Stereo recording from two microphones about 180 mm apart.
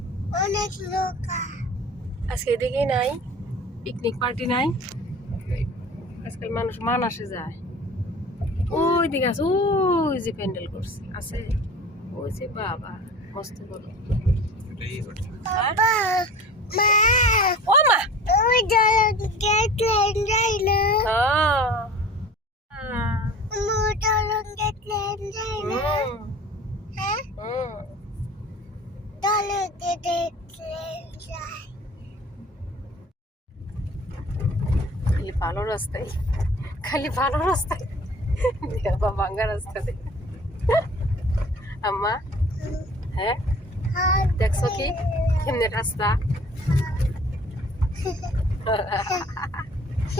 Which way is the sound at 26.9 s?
50° left (ahead or behind).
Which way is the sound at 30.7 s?
35° left (ahead or behind).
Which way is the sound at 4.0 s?
25° left (ahead or behind).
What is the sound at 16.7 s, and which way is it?
Baby cry, 45° left (ahead or behind).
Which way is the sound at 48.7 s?
25° left (ahead or behind).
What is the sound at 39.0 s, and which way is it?
A woman's voice, 15° left (ahead or behind).